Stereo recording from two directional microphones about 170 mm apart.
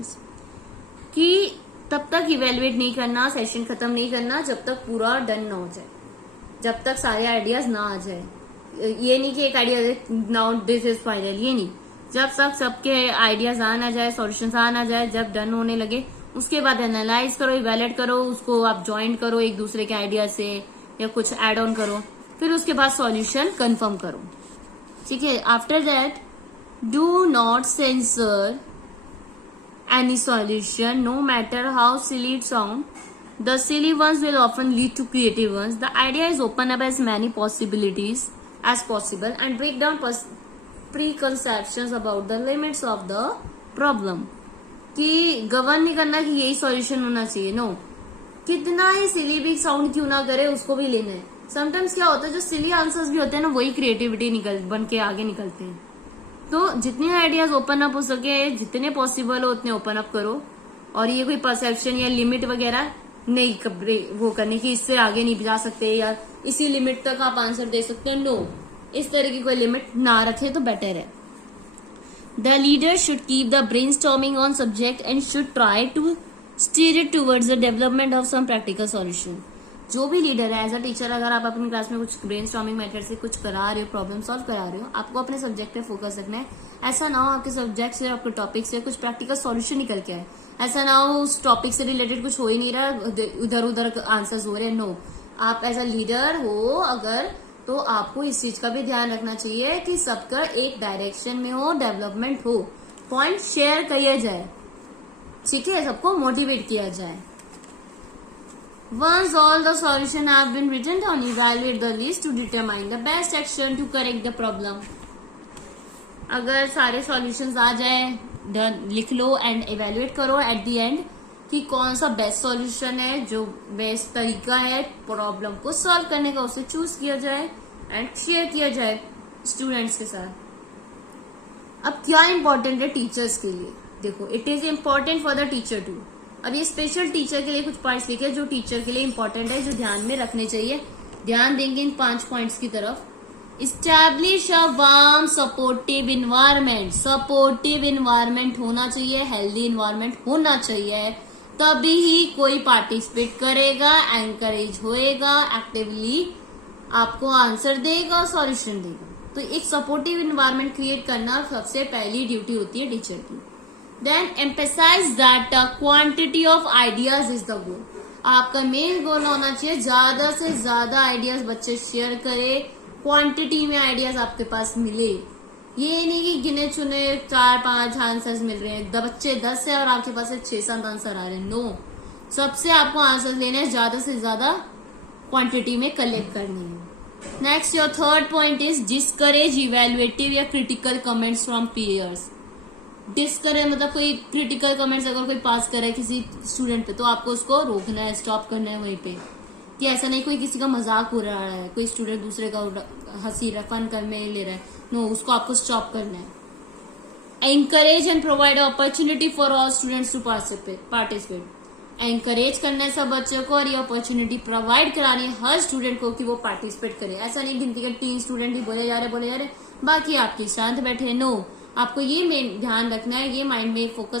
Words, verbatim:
कि तब तक इवेलुएट नहीं करना, सेशन खत्म नहीं करना जब तक पूरा डन ना हो जाए, जब तक सारे आइडियाज ना आ जाए। ये नहीं कि एक idea now this is final, ये नहीं, जब तक सबके आइडियाज आ ना जाए, सॉल्यूशंस आ ना जाए, जब डन होने लगे उसके बाद एनालाइज करो, इवेलुएट करो, उसको आप ज्वाइन करो एक दूसरे के आइडिया से या कुछ एड ऑन करो, फिर उसके बाद सॉल्यूशन कंफर्म करो। ठीक है, after that do not sensor any solution, no matter how silly it sounds. The silly ones will often lead to creative ones. The idea is open up as many possibilities as possible and break down preconceptions about the limits of the problem. कि govern नहीं करना कि यही solution होना चाहिए, no, कितना ही सिली भी sound क्यों ना करे उसको भी लेना है। समटाइम्स क्या होता है, जो सिली आंसर्स भी होते हैं ना, वही क्रिएटिविटी निकल बन के आगे निकलते हैं। तो जितने आइडियाज ओपन अप हो सके, जितने पॉसिबल हो उतने ओपन अप करो, और ये कोई परसेप्शन या लिमिट वगैरह नहीं कब्रे वो करने की इससे आगे नहीं जा सकते या इसी लिमिट तक आप आंसर दे सकते हो, नो, इस तरह की कोई लिमिट ना रखे तो बेटर है। The leader should keep the brainstorming on subject and should try to steer it towards the development of some practical solution. जो भी लीडर है, एज अ टीचर, अगर आप अपनी क्लास में कुछ ब्रेनस्टॉर्मिंग मेथड से कुछ करा रहे हो, प्रॉब्लम सॉल्व करा रहे हो, आपको अपने सब्जेक्ट पे फोकस रखना है। ऐसा ना हो आपके सब्जेक्ट से, आपके टॉपिक से कुछ प्रैक्टिकल सॉल्यूशन निकल के आए, ऐसा ना हो उस टॉपिक से रिलेटेड कुछ हो ही नहीं रहा, उधर उधर आंसर्स हो रहे हैं। नो, आप एज अ लीडर हो अगर, तो आपको इस चीज का भी ध्यान रखना चाहिए कि सबका एक डायरेक्शन में हो, डेवलपमेंट हो, पॉइंट शेयर किया जाए, ठीक है, सबको मोटिवेट किया जाए। Once all the solutions have been written down, evaluate the list to determine the best action to correct the problem. अगर सारे solutions आ जाए, लिख लो एंड evaluate करो at the end कि कौन सा बेस्ट solution है, जो बेस्ट तरीका है प्रॉब्लम को सॉल्व करने का, उसे चूज किया जाए एंड शेयर किया जाए स्टूडेंट्स के साथ। अब क्या इंपॉर्टेंट है टीचर्स के लिए, देखो, it is important for the teacher to. अब ये स्पेशल टीचर के लिए कुछ पॉइंट्स लिखे जो टीचर के लिए इंपॉर्टेंट है, जो ध्यान में रखने चाहिए। ध्यान देंगे इन पांच पॉइंट्स की तरफ। Establish a warm supportive environment, supportive environment होना चाहिए, हेल्दी इन्वायरमेंट होना चाहिए, तभी ही कोई पार्टिसिपेट करेगा, एनकरेज होएगा, एक्टिवली आपको आंसर देगा, सॉल्यूशन देगा। तो एक सपोर्टिव इन्वायरमेंट क्रिएट करना सबसे पहली ड्यूटी होती है टीचर की। Then emphasize that the quantity of ideas is the goal. आपका मेन गोल होना चाहिए ज्यादा से ज्यादा आइडियाज बच्चे शेयर करें, क्वांटिटी में आइडियाज आपके पास मिले। ये नहीं कि गिने चुने चार पांच आंसर्स मिल रहे हैं, बच्चे दस है और आपके पास छह सात आंसर आ रहे हैं, नो, सबसे आपको आंसर लेने हैं, ज्यादा से ज्यादा क्वांटिटी में कलेक्ट करनी है। Next, your third point is discourage evaluative या critical comments from peers. Discourage मतलब कोई क्रिटिकल कमेंट्स अगर कोई पास करे किसी स्टूडेंट पे, तो आपको उसको रोकना है, स्टॉप करना है वहीं पे, कि ऐसा नहीं कोई किसी का मजाक हो रहा है, कोई स्टूडेंट दूसरे का हंसी रहा, फन करने ले रहा है, नो, उसको आपको स्टॉप करना है। Encourage and provide opportunity for all students to participate. Encourage करना है सब बच्चों को और ये अपॉर्चुनिटी प्रोवाइड करानी है हर स्टूडेंट को कि वो पार्टिसिपेट करे। ऐसा नहीं गिनती के तीन स्टूडेंट ही बोले जा रहे बोले जा रहे बाकी आपकी शांत बैठे, नो, आपको ये मेन ध्यान रखना है, ये माइंड में फोकस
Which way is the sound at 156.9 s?
20° right (ahead or behind).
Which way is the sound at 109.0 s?
20° right (ahead or behind).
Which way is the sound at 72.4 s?
40° right (ahead or behind).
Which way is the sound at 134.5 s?
20° right (ahead or behind).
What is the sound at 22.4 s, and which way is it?
A woman's voice, 10° right (ahead or behind).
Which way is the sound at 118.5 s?
40° right (ahead or behind).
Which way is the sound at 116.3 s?
15° right (ahead or behind).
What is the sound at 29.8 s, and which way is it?
A woman's voice, 15° right (ahead or behind).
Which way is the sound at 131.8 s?
15° right (ahead or behind).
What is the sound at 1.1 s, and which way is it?
A woman's voice, 10° right (ahead or behind).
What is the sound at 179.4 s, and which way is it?
A woman's voice, 20° right (ahead or behind).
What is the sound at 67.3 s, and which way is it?
A woman's voice, 25° right (ahead or behind).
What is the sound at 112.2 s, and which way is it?
A woman's voice, 20° right (ahead or behind).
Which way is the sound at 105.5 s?
15° right (ahead or behind).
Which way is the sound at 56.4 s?
10° right (ahead or behind).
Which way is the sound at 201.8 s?
25° right (ahead or behind).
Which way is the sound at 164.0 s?
20° right (ahead or behind).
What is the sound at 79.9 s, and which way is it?
A woman's voice, 20° right (ahead or behind).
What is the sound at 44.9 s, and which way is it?
A woman's voice, 15° right (ahead or behind).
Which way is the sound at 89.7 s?
15° right (ahead or behind).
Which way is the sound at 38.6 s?
15° right (ahead or behind).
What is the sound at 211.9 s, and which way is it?
A woman's voice, 25° right (ahead or behind).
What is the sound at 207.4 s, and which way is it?
A woman's voice, 30° right (ahead or behind).